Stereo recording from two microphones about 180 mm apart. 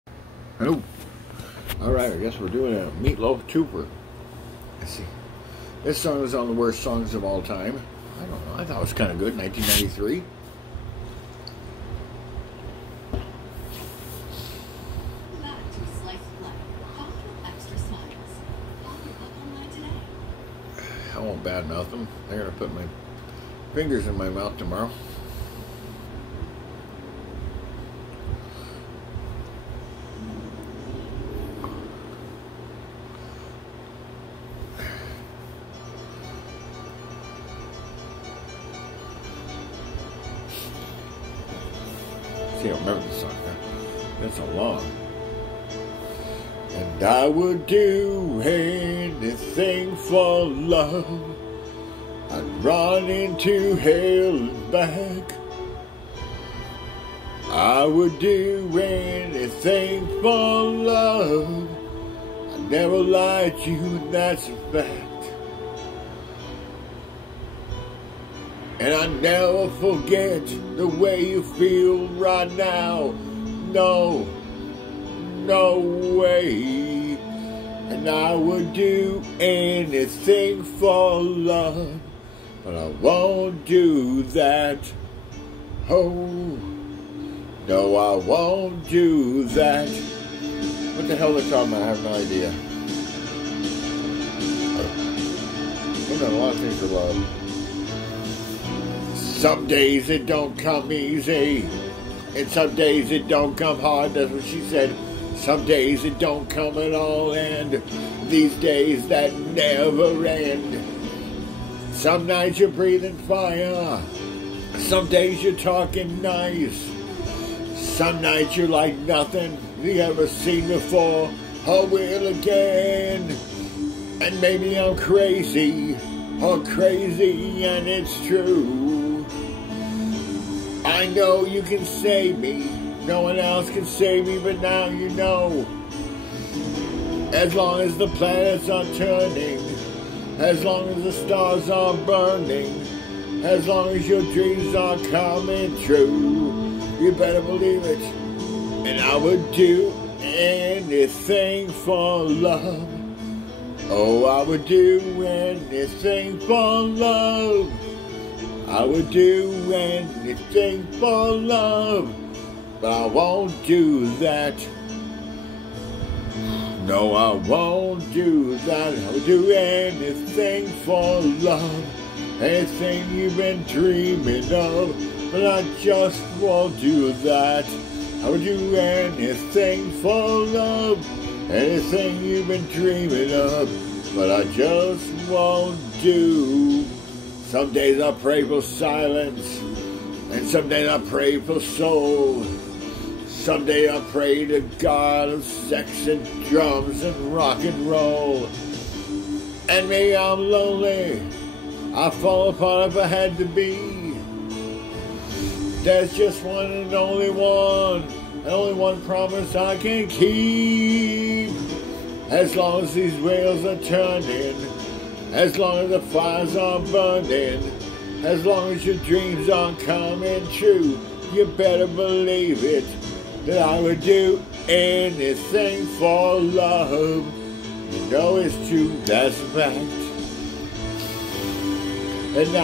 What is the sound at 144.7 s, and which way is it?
Music, 30° right (ahead or behind).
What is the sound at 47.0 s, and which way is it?
Music, 25° right (ahead or behind).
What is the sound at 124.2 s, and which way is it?
Music, 30° right (ahead or behind).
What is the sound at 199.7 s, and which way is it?
Speech, 30° right (ahead or behind).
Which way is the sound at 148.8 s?
30° right (ahead or behind).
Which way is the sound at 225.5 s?
25° right (ahead or behind).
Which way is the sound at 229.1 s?
30° right (ahead or behind).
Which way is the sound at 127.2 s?
30° right (ahead or behind).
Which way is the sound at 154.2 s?
30° right (ahead or behind).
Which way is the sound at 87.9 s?
25° right (ahead or behind).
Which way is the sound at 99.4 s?
30° right (ahead or behind).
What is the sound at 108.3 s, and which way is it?
Music, 25° right (ahead or behind).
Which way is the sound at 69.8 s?
30° right (ahead or behind).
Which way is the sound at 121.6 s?
25° right (ahead or behind).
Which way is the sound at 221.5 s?
30° right (ahead or behind).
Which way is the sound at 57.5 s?
30° right (ahead or behind).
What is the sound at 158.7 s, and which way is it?
Music, 35° right (ahead or behind).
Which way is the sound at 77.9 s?
25° right (ahead or behind).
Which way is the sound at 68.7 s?
25° right (ahead or behind).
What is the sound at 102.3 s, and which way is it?
Speech, 25° right (ahead or behind).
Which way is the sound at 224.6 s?
35° right (ahead or behind).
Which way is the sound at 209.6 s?
30° right (ahead or behind).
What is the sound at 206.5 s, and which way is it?
Music, 30° right (ahead or behind).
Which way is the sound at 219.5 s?
30° right (ahead or behind).